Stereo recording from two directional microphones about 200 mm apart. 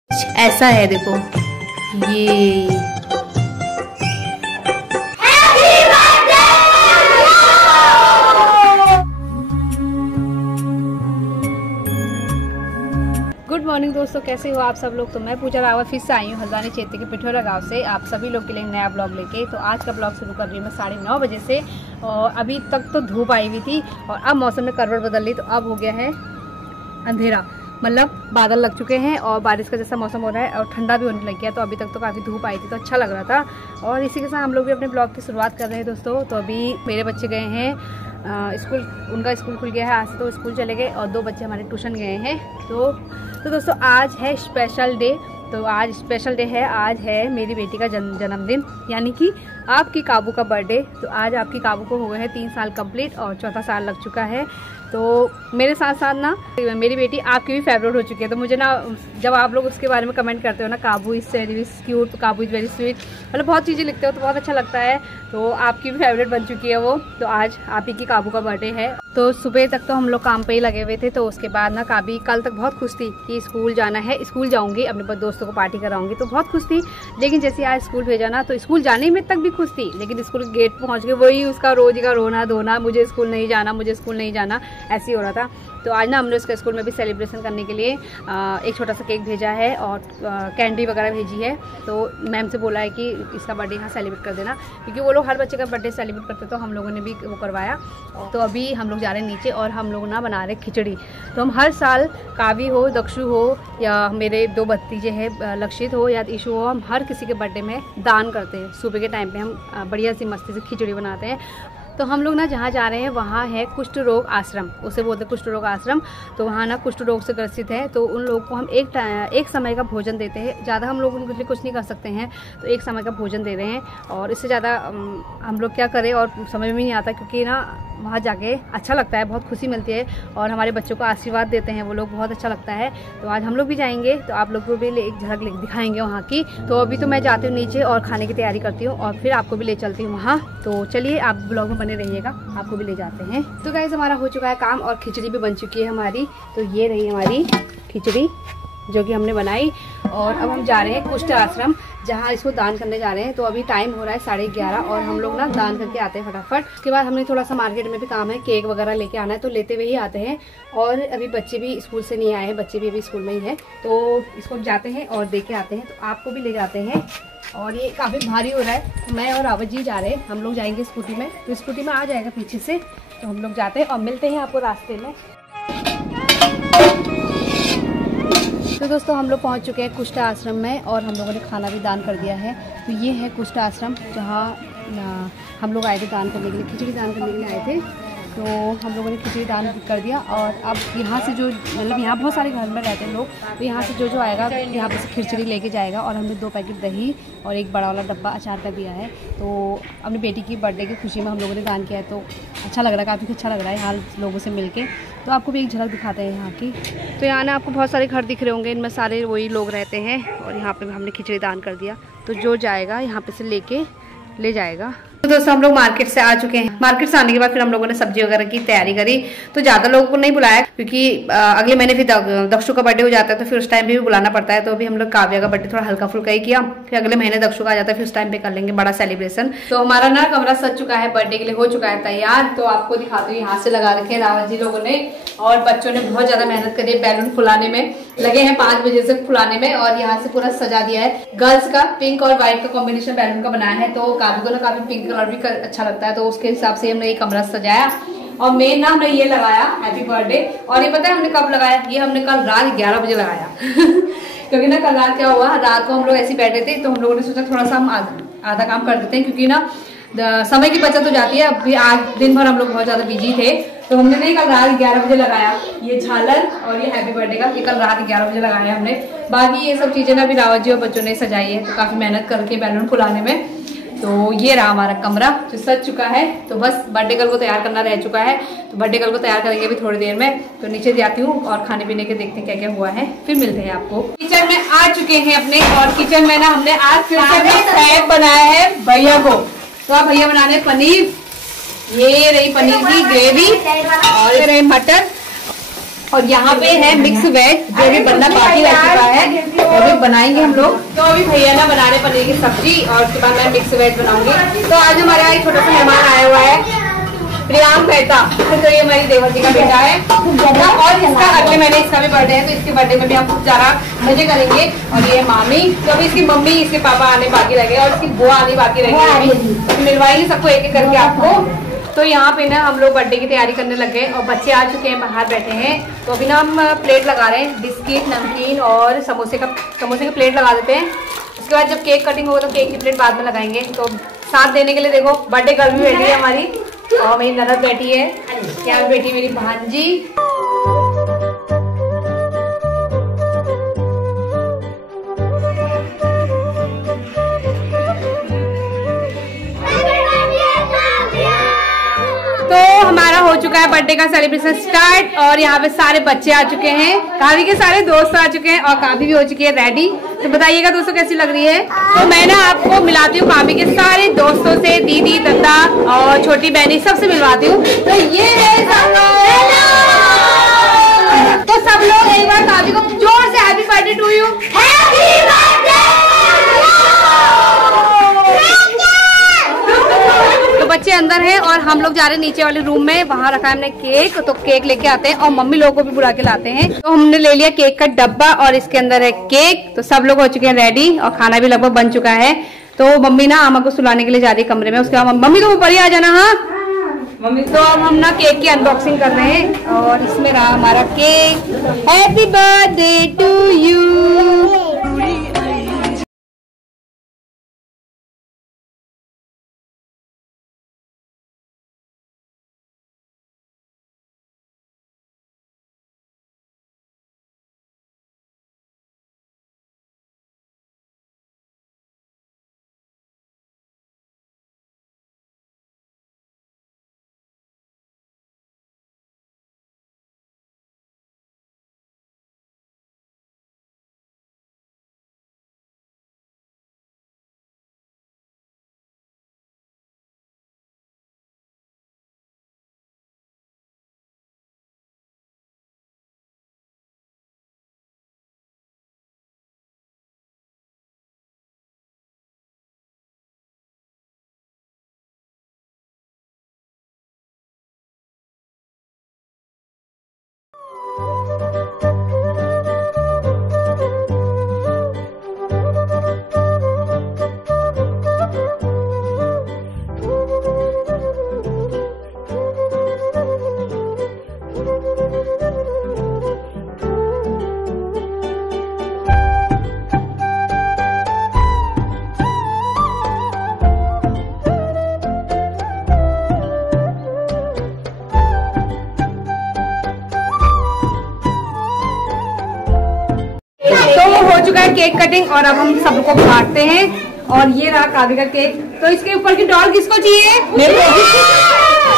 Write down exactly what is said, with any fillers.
ऐसा है देखो ये। गुड मॉर्निंग दोस्तों, कैसे हो आप सब लोग। तो मैं पूजा रावत फिर से आई हूँ हल्द्वानी क्षेत्र के पिठौरा गांव से आप सभी लोग के लिए नया ब्लॉग लेके। तो आज का ब्लॉग शुरू कर रही हूँ मैं साढ़े नौ बजे से। और अभी तक तो धूप आई हुई थी और अब मौसम में करवट बदल रही, तो अब हो गया है अंधेरा, मतलब बादल लग चुके हैं और बारिश का जैसा मौसम हो रहा है और ठंडा भी होने लग गया। तो अभी तक तो काफ़ी धूप आई थी तो अच्छा लग रहा था। और इसी के साथ हम लोग भी अपने ब्लॉग की शुरुआत कर रहे हैं दोस्तों। तो अभी मेरे बच्चे गए हैं स्कूल, उनका स्कूल खुल गया है आज से, तो स्कूल चले गए और दो बच्चे हमारे ट्यूशन गए हैं। तो तो दोस्तों आज है स्पेशल डे। तो आज स्पेशल डे है, आज है मेरी बेटी का जन्म जन्मदिन यानी कि आपकी काबू का बर्थडे। तो आज आपकी काबू को हुए हैं तीन साल कंप्लीट और चौथा साल लग चुका है। तो मेरे साथ साथ ना मेरी बेटी आपकी भी फेवरेट हो चुकी है। तो मुझे ना जब आप लोग उसके बारे में कमेंट करते हो ना, काबू इज़ वेरी क्यूट, काबू इज़ वेरी स्वीट, मतलब बहुत चीज़ें लिखते हो तो बहुत अच्छा लगता है। तो आपकी भी फेवरेट बन चुकी है वो। तो आज आप ही की काबू का बर्थडे है। तो सुबह तक तो हम लोग काम पे ही लगे हुए थे। तो उसके बाद ना काबी कल तक बहुत खुश थी कि स्कूल जाना है, स्कूल जाऊंगी, अपने दोस्तों को पार्टी कराऊंगी, तो बहुत खुश थी। लेकिन जैसे आज स्कूल भेजा ना, तो स्कूल जाने में तक भी खुश थी, लेकिन स्कूल के गेट पहुंच के वही उसका रोज का रोना धोना, मुझे स्कूल नहीं जाना, मुझे स्कूल नहीं जाना, ऐसे ही हो रहा था। तो आज ना हमने उसके स्कूल में भी सेलिब्रेशन करने के लिए एक छोटा सा केक भेजा है और कैंडी वगैरह भेजी है। तो मैम से बोला है कि इसका बर्थडे यहाँ सेलिब्रेट कर देना, क्योंकि वो लोग हर बच्चे का बर्थडे सेलिब्रेट करते, तो हम लोगों ने भी वो करवाया। तो अभी हम लोग जा रहे हैं नीचे और हम लोग ना बना रहे खिचड़ी। तो हम हर साल कावी हो, दक्षु हो या मेरे दो भतीजे हैं लक्षित हो या ईशु हो, हम हर किसी के बर्थडे में दान करते हैं। सुबह के टाइम पे हम बढ़िया सी मस्ती से खिचड़ी बनाते हैं। तो हम लोग ना जहाँ जा रहे हैं वहाँ है कुष्ठ रोग आश्रम, उसे बोलते हैं कुष्ठ रोग आश्रम। तो वहाँ ना कुष्ठ रोग से ग्रसित है, तो उन लोगों को हम एक एक समय का भोजन देते हैं। ज़्यादा हम लोग उनके लिए कुछ नहीं कर सकते हैं, तो एक समय का भोजन दे रहे हैं। और इससे ज़्यादा हम लोग क्या करें और समझ में नहीं आता, क्योंकि ना वहाँ जाके अच्छा लगता है, बहुत खुशी मिलती है और हमारे बच्चों को आशीर्वाद देते हैं वो लोग, बहुत अच्छा लगता है। तो आज हम लोग भी जाएंगे, तो आप लोग को भी एक झलक दिखाएंगे वहाँ की। तो अभी तो मैं जाती हूँ नीचे और खाने की तैयारी करती हूँ और फिर आपको भी ले चलती हूँ वहाँ। तो चलिए आप ब्लॉग में बने रहिएगा, आपको भी ले जाते हैं। तो गाइस हमारा हो चुका है काम और खिचड़ी भी बन चुकी है हमारी। तो ये रही हमारी खिचड़ी जो कि हमने बनाई। और अब हम जा रहे हैं कुष्ठ आश्रम, जहाँ इसको दान करने जा रहे हैं। तो अभी टाइम हो रहा है साढ़े ग्यारह और हम लोग ना दान करके आते हैं फटाफट। उसके बाद हमने थोड़ा सा मार्केट में भी काम है, केक वगैरह लेके आना है, तो लेते हुए ही आते हैं। और अभी बच्चे भी स्कूल से नहीं आए हैं, बच्चे भी अभी स्कूल में ही है। तो इसको जाते हैं और दे के आते हैं, तो आपको भी ले जाते हैं। और ये काफ़ी भारी हो रहा है, तो मैं और रावत जी जा रहे हैं, हम लोग जाएंगे स्कूटी में। तो स्कूटी में आ जाएगा पीछे से, तो हम लोग जाते हैं और मिलते हैं आपको रास्ते में। तो दोस्तों हम लोग पहुंच चुके हैं कुष्ठ आश्रम में और हम लोगों ने खाना भी दान कर दिया है। तो ये है कुष्ठ आश्रम, जहाँ हम लोग आए थे दान करने के लिए, खिचड़ी दान करने के लिए आए थे। तो हम लोगों ने खिचड़ी दान कर दिया। और अब यहाँ से जो मतलब यहाँ बहुत सारे घर में रहते हैं लोग, तो यहाँ से जो जो आएगा यहाँ पे से खिचड़ी लेके जाएगा। और हमने दो पैकेट दही और एक बड़ा वाला डब्बा अचार का दिया है। तो अपनी बेटी की बर्थडे की खुशी में हम लोगों ने दान किया है, तो अच्छा लग रहा है, काफ़ी अच्छा लग रहा है यहाँ लोगों से मिलके। तो आपको भी एक झलक दिखाते हैं यहाँ की। तो यहाँ ना आपको बहुत सारे घर दिख रहे होंगे, इनमें सारे वही लोग रहते हैं। और यहाँ पर हमने खिचड़ी दान कर दिया, तो जो जाएगा यहाँ पर से लेके ले जाएगा। तो दोस्तों हम लोग मार्केट से आ चुके हैं। मार्केट से आने के बाद फिर हम लोगों ने सब्जी वगैरह की तैयारी करी। तो ज़्यादा लोगों को नहीं बुलाया, क्योंकि अगले महीने फिर दक्षु का बर्थडे हो जाता है, तो फिर उस टाइम पे भी बुलाना पड़ता है। तो अभी हम लोग काव्या का बर्थडे थोड़ा हल्का फुल्का ही किया, फिर अगले महीने दक्षु का आ जाता है, फिर उस टाइम पे कर लेंगे बड़ा सेलिब्रेशन। तो हमारा ना कमरा सज चुका है, बर्थडे के लिए हो चुका है तैयार। तो आपको दिखाती हूँ, यहाँ से लगा रखे हैं रावत जी लोगों ने और बच्चों ने बहुत ज्यादा मेहनत करी, बैलून फुलाने में लगे हैं, पाँच बजे से फुलाने में। और यहाँ से पूरा सजा दिया है, गर्ल्स का पिंक और व्हाइट का कॉम्बिनेशन बैलून का बनाया है। तो काव्या को ना काफी पिंक कलर भी अच्छा लगता है, तो उसके हिसाब से हमने ये कमरा सजाया। और मेन ना हमने ये लगाया हैप्पी बर्थडे। और ये पता है हमने कब लगाया, ये हमने कल रात ग्यारह बजे लगाया क्योंकि ना कल रात क्या हुआ, रात को हम लोग ऐसे बैठे थे, तो हम लोगों ने सोचा थोड़ा सा हम आधा काम कर देते हैं, क्योंकि ना समय की बचत हो जाती है। अभी आज दिन भर हम लोग बहुत ज्यादा बिजी थे, तो हमने नहीं कल रात ग्यारह बजे लगाया ये झालर और ये हैप्पी बर्थडे का, ये कल रात ग्यारह बजे लगाया हमने। बाकी ये सब चीजें ना अभी रावत जी और बच्चों ने सजाई है, तो काफी मेहनत करके बैलून फुलाने में। तो ये रहा हमारा कमरा जो सज चुका है। तो बस बर्थडे गर्ल को तैयार करना रह चुका है, तो बर्थडे गर्ल को तैयार करेंगे अभी थोड़ी देर में। तो नीचे जाती हूँ और खाने पीने के देखते हैं क्या क्या हुआ है, फिर मिलते हैं आपको। किचन में आ चुके हैं अपने, और किचन में ना हमने आज फिर से बनाया है भैया को। तो आप भैया बनाने पनीर, ये रही पनीर की ग्रेवी, और ये रहे मटर, और यहाँ पे है मिक्स वेज जो भी बनना बाकी रह चुका है, और भी बनाएंगे हम लोग। तो अभी भैया ना बना रहे पनीर की सब्जी, और उसके बाद मैं मिक्स वेज बनाऊंगी। तो आज हमारे यहाँ एक छोटा सा मेहमान आया हुआ है, प्रियांक मेहता। तो ये हमारी देवर जी का बेटा है, और इसका अगले महीने इसका भी बर्थडे है, तो इसके बर्थडे में भी हम ज्यादा मजे करेंगे। और ये मामी, तो अभी इसकी मम्मी इसके पापा आने बाकी रह गए, और इसकी बुआ आने बाकी रह गई। मिलवाएंगे सबको एक एक करके आपको। तो यहाँ पे ना हम लोग बर्थडे की तैयारी करने लग गए, और बच्चे आ चुके हैं, बाहर बैठे हैं। तो अभी ना हम प्लेट लगा रहे हैं, बिस्किट, नमकीन और समोसे का समोसे की प्लेट लगा देते हैं। उसके बाद जब केक कटिंग होगा तो केक की प्लेट बाद में लगाएंगे। तो साथ देने के लिए देखो बर्थडे गर्ल भी बैठी है हमारी, और मेरी ननद बैठी है, यहाँ बैठी मेरी भांजी। तो हमारा हो चुका है बर्थडे का सेलिब्रेशन स्टार्ट, और यहाँ पे सारे बच्चे आ चुके हैं, काफी के सारे दोस्त आ चुके हैं, और काफी भी हो चुकी है रेडी। तो बताइएगा दोस्तों कैसी लग रही है। तो मैं ना आपको मिलाती हूँ काफी के सारे दोस्तों से, दीदी, दद्दा और छोटी बहनी सबसे मिलवाती हूँ। तो ये है सब लोग, तो सब लोग एक बार काफी को जोर से हैप्पी बर्थडे टू यू। तो बच्चे अंदर हैं, और हम लोग जा रहे हैं नीचे वाले रूम में, वहाँ रखा है हमने केक। तो केक लेके आते हैं, और मम्मी लोगों को भी बुला के लाते हैं। तो हमने ले लिया केक का डब्बा, और इसके अंदर है केक। तो सब लोग हो चुके हैं रेडी, और खाना भी लगभग बन चुका है। तो मम्मी ना आमा को सुलाने के लिए जा रही है कमरे में, उसके बाद मम्मी तो ऊपर ही आ जाना। हाँ मम्मी। तो अब हम ना केक की अनबॉक्सिंग कर रहे हैं, और इसमें रहा हमारा cake. Happy birthday to you. Cake cutting, और अब हम सबको बांटते हैं। और ये रहा काव्य का केक। तो इसके ऊपर की डॉल किसको चाहिए?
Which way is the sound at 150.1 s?
10° left (ahead or behind).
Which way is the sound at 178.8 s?
10° left (ahead or behind).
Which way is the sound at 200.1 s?
30° left (ahead or behind).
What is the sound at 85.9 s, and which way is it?
A woman's voice, 5° right (ahead or behind).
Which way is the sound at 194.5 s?
35° left (ahead or behind).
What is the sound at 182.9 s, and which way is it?
A woman's voice, 35° left (ahead or behind).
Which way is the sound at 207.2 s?
Centre (ahead or behind).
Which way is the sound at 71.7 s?
5° right (ahead or behind).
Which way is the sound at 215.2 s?
Centre (ahead or behind).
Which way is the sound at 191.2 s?
35° left (ahead or behind).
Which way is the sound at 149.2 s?
Centre (ahead or behind).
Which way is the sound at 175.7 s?
Centre (ahead or behind).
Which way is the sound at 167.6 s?
5° left (ahead or behind).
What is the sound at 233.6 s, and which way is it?
A woman's voice, 5° left (ahead or behind).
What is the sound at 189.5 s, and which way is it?
A woman's voice, 35° left (ahead or behind).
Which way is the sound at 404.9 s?
Centre (ahead or behind).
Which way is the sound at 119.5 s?
5° left (ahead or behind).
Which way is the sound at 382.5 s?
Centre (ahead or behind).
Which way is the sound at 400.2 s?
25° right (ahead or behind).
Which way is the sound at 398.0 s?
Centre (ahead or behind).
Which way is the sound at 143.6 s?
5° left (ahead or behind).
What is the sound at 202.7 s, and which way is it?
Speech, 35° left (ahead or behind).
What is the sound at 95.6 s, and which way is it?
A woman's voice, centre (ahead or behind).